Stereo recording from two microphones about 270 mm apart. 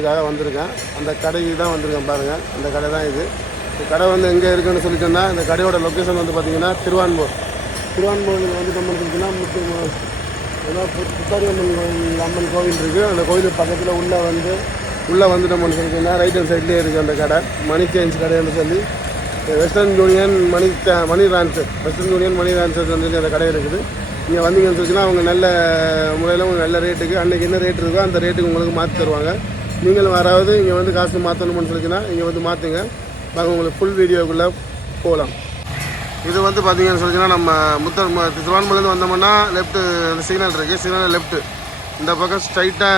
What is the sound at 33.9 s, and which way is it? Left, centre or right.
Speech, centre.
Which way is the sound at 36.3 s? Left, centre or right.
Centre.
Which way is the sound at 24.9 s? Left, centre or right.
Centre.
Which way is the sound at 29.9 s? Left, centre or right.
Centre.